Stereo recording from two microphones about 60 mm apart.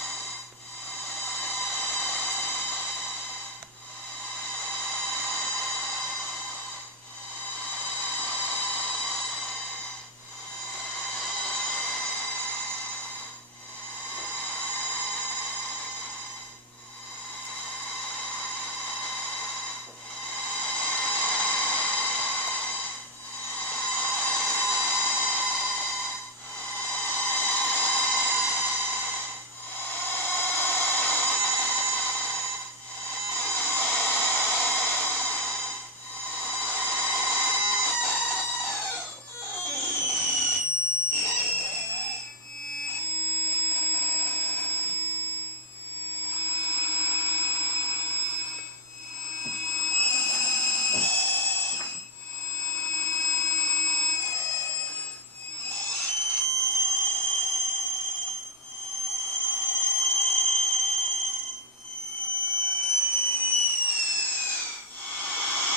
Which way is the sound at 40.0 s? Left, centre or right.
Left.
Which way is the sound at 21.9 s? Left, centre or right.
Left.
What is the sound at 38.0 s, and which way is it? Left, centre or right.
Music, left.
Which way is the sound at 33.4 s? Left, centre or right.
Left.